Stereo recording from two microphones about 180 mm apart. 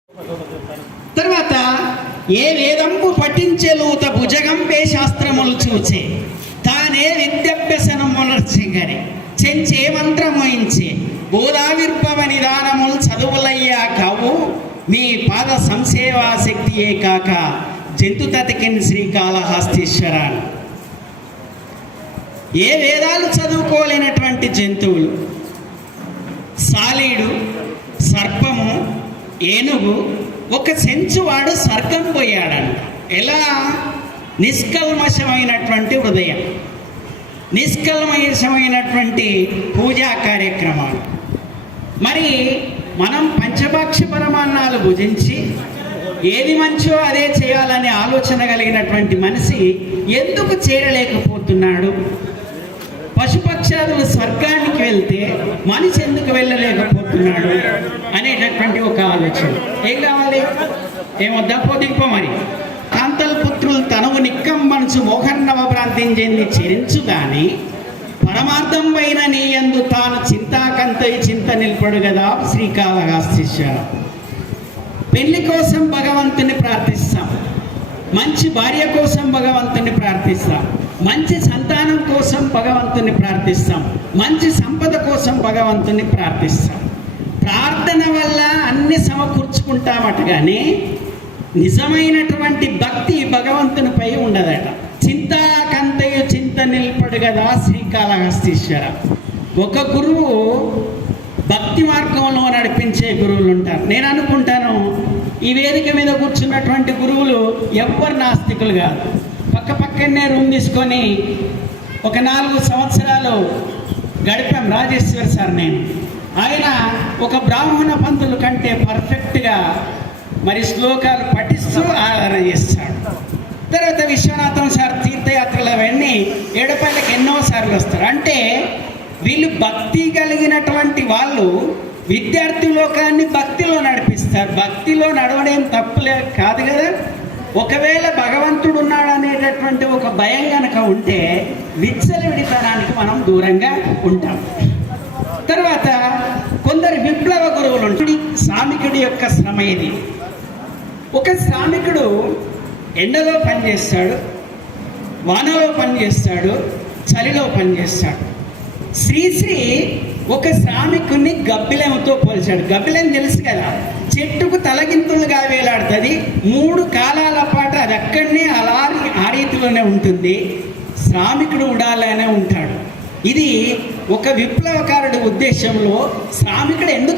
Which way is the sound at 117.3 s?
65° left (ahead or behind).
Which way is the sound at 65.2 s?
55° left (ahead or behind).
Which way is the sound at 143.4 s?
65° left (ahead or behind).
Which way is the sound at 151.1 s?
60° left (ahead or behind).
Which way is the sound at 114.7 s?
70° left (ahead or behind).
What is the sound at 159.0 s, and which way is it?
A woman's voice, 70° left (ahead or behind).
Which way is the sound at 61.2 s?
70° left (ahead or behind).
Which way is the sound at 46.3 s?
60° left (ahead or behind).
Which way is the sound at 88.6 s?
60° left (ahead or behind).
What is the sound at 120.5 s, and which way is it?
A man's voice, 65° left (ahead or behind).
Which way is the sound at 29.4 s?
65° left (ahead or behind).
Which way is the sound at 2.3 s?
60° left (ahead or behind).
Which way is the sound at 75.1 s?
55° left (ahead or behind).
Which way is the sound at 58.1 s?
60° left (ahead or behind).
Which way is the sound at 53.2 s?
60° left (ahead or behind).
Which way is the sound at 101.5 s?
60° left (ahead or behind).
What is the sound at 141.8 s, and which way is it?
A man's voice, 60° left (ahead or behind).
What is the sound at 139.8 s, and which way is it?
A man's voice, 60° left (ahead or behind).